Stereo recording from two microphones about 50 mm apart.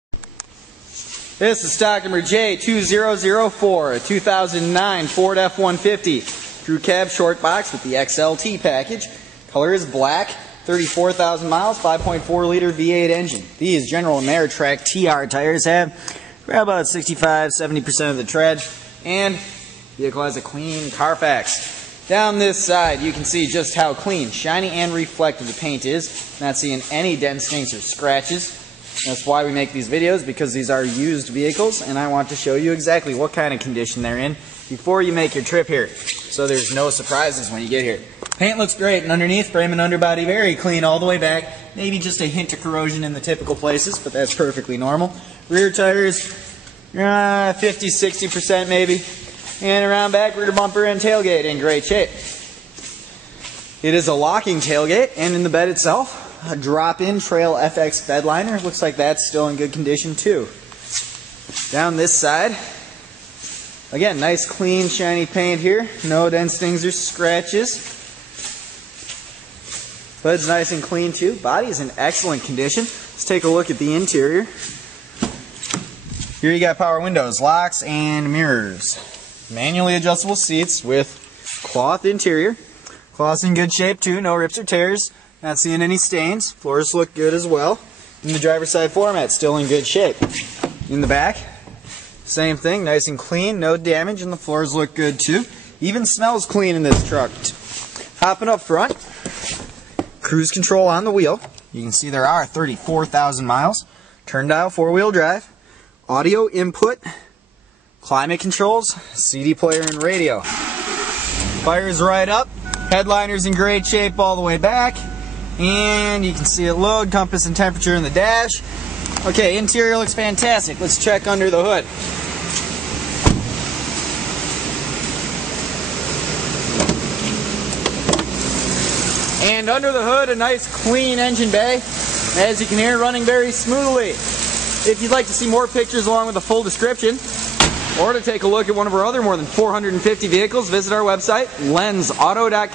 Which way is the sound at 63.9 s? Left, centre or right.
Left.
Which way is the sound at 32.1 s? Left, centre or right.
Centre.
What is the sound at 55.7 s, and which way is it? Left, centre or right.
Speech, right.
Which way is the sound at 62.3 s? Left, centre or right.
Left.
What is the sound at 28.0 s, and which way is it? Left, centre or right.
Speech, left.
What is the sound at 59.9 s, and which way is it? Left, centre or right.
Speech, right.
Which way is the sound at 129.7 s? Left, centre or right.
Left.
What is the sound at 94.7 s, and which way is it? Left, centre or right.
Speech, left.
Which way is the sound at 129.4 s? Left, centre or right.
Left.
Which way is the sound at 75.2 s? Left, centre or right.
Centre.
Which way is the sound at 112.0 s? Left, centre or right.
Centre.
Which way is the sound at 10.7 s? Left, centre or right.
Centre.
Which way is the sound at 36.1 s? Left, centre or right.
Centre.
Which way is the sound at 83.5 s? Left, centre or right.
Left.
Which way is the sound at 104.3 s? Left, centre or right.
Centre.